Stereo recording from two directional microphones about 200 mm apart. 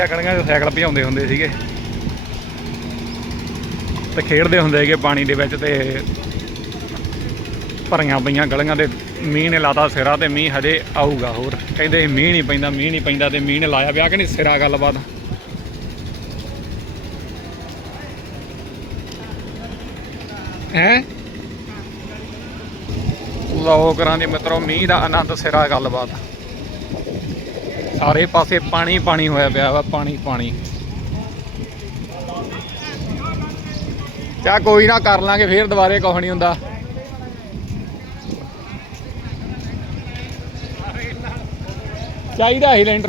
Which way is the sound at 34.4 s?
15° left (ahead or behind).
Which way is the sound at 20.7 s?
55° left (ahead or behind).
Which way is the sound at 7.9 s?
10° left (ahead or behind).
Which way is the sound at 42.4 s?
30° left (ahead or behind).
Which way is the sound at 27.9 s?
25° left (ahead or behind).